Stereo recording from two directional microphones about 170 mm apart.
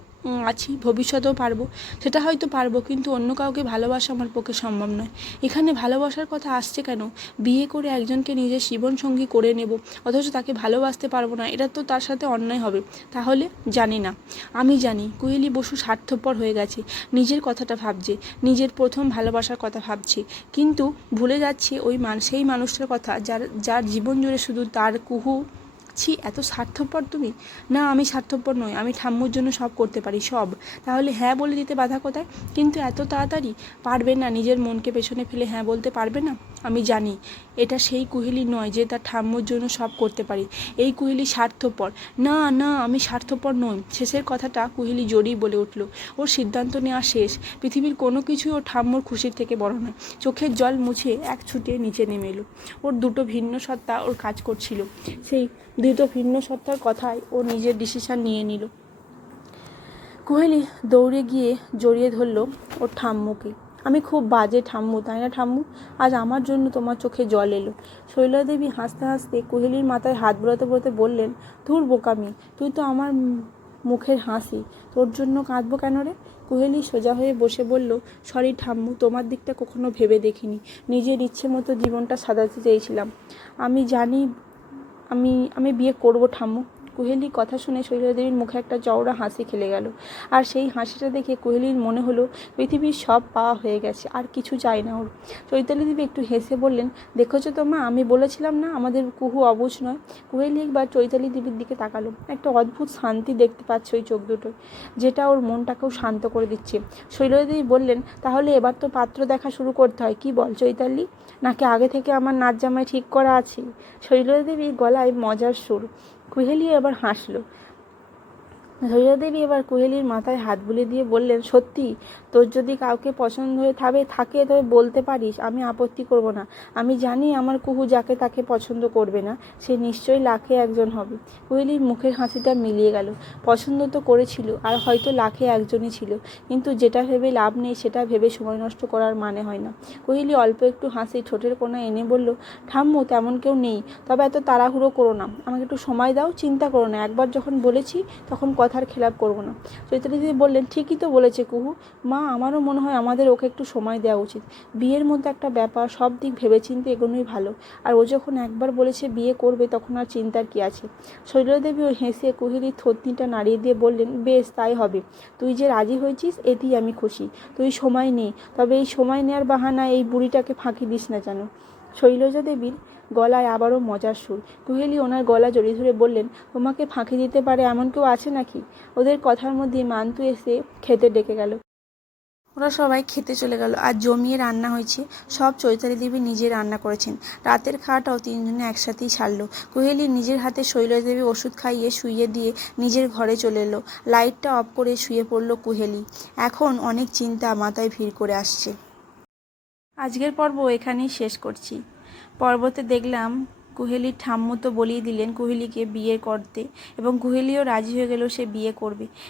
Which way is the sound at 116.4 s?
5° left (ahead or behind).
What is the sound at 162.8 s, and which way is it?
A woman's voice, 5° left (ahead or behind).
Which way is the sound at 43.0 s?
10° left (ahead or behind).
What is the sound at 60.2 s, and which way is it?
A woman's voice, centre (ahead or behind).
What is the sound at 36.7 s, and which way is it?
Speech, 10° left (ahead or behind).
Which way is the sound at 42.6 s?
15° right (ahead or behind).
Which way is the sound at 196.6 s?
Centre (ahead or behind).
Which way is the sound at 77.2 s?
Centre (ahead or behind).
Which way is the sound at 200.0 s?
Centre (ahead or behind).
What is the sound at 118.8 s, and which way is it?
A woman's voice, 10° left (ahead or behind).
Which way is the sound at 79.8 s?
10° right (ahead or behind).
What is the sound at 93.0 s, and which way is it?
A woman's voice, 5° left (ahead or behind).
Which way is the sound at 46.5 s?
10° left (ahead or behind).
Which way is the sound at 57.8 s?
25° right (ahead or behind).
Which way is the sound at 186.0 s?
15° left (ahead or behind).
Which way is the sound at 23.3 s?
15° left (ahead or behind).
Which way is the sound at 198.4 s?
10° right (ahead or behind).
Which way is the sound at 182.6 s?
15° left (ahead or behind).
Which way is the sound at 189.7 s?
15° left (ahead or behind).